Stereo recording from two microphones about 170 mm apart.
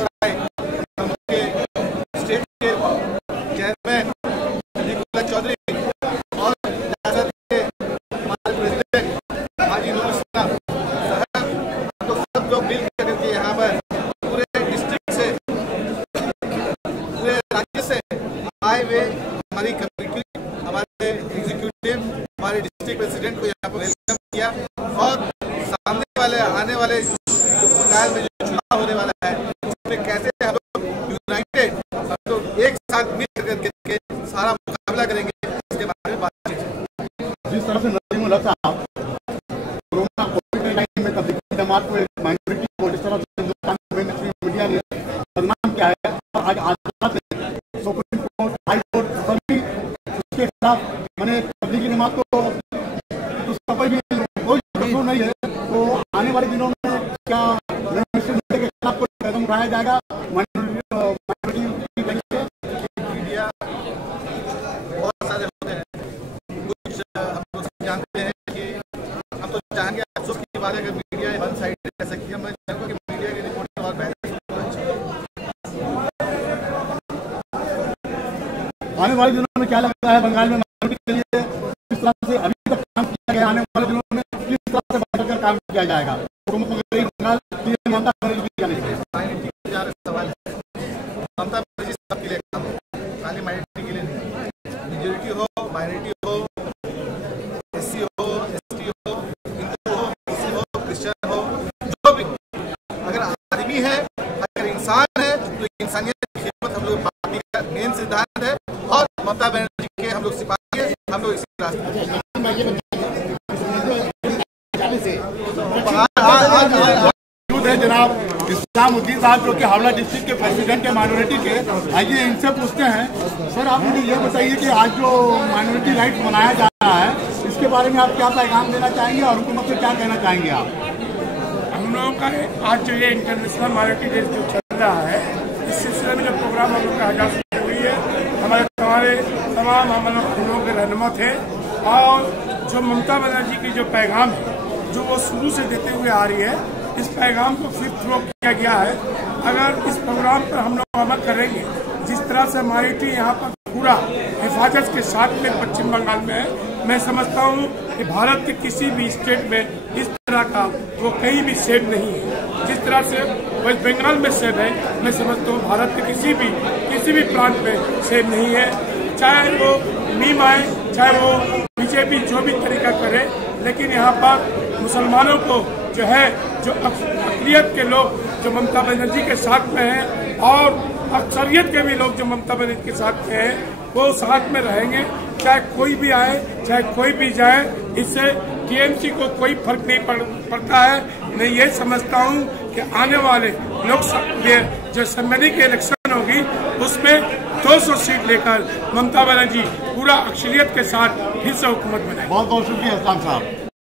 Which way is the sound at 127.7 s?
10° right (ahead or behind).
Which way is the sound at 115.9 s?
5° left (ahead or behind).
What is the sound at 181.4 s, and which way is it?
A man's voice, 10° left (ahead or behind).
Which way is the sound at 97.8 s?
Centre (ahead or behind).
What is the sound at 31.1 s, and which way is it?
Chatter, centre (ahead or behind).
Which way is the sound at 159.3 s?
10° left (ahead or behind).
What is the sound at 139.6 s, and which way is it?
Speech, 15° left (ahead or behind).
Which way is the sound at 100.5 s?
5° right (ahead or behind).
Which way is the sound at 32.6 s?
Centre (ahead or behind).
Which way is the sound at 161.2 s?
15° left (ahead or behind).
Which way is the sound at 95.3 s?
Centre (ahead or behind).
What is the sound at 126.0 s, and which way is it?
A man's voice, 10° right (ahead or behind).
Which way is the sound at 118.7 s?
Centre (ahead or behind).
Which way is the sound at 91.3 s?
Centre (ahead or behind).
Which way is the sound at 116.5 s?
25° left (ahead or behind).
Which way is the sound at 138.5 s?
15° left (ahead or behind).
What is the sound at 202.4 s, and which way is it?
Speech, centre (ahead or behind).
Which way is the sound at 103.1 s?
Centre (ahead or behind).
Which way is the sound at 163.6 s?
5° left (ahead or behind).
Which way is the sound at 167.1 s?
10° left (ahead or behind).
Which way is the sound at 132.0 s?
5° left (ahead or behind).